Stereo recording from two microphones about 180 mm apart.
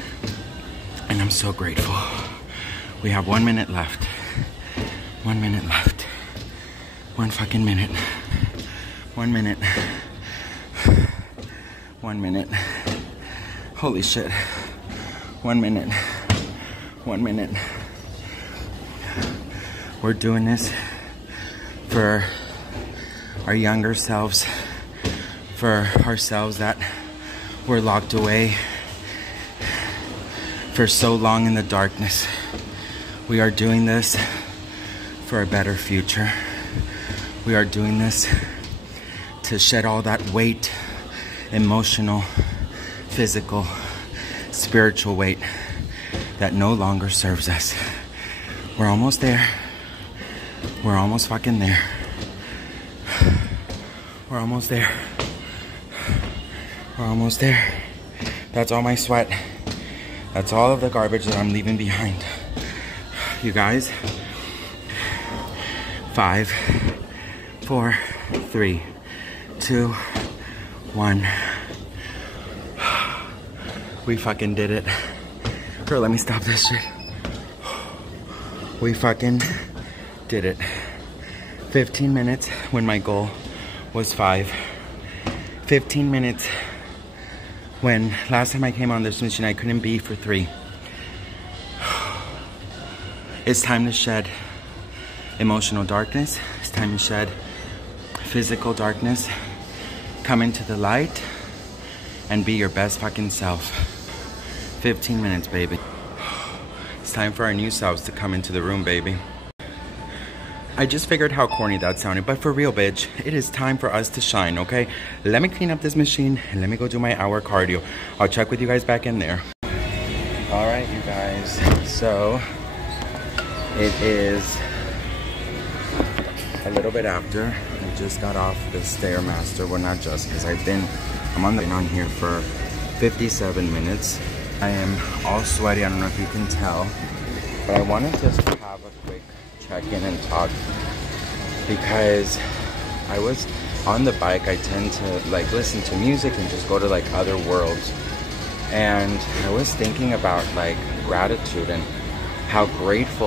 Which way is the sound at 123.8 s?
5° left (ahead or behind).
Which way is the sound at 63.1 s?
10° left (ahead or behind).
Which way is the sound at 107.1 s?
10° left (ahead or behind).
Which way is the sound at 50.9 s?
15° left (ahead or behind).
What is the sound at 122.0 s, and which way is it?
Speech, 5° left (ahead or behind).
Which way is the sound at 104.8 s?
10° left (ahead or behind).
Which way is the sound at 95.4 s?
Centre (ahead or behind).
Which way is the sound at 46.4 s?
15° left (ahead or behind).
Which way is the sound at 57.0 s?
5° left (ahead or behind).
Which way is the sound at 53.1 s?
15° left (ahead or behind).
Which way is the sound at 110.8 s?
10° left (ahead or behind).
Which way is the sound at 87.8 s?
15° left (ahead or behind).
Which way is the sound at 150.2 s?
5° left (ahead or behind).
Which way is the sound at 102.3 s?
5° left (ahead or behind).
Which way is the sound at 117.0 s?
5° left (ahead or behind).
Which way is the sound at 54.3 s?
10° left (ahead or behind).